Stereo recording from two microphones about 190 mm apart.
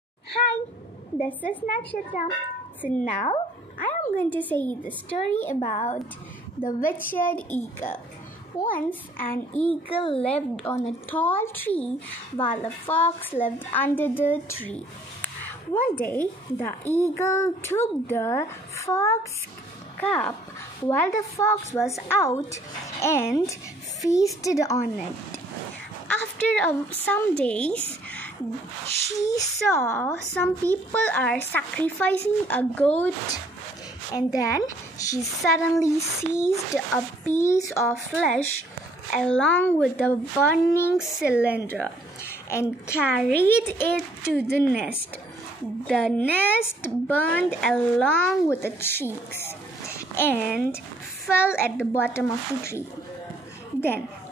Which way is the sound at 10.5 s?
10° left (ahead or behind).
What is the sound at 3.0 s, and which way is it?
Cat, 45° left (ahead or behind).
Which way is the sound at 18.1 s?
15° left (ahead or behind).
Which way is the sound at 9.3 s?
10° left (ahead or behind).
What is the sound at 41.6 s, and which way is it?
A child's voice, 10° left (ahead or behind).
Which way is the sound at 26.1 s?
10° left (ahead or behind).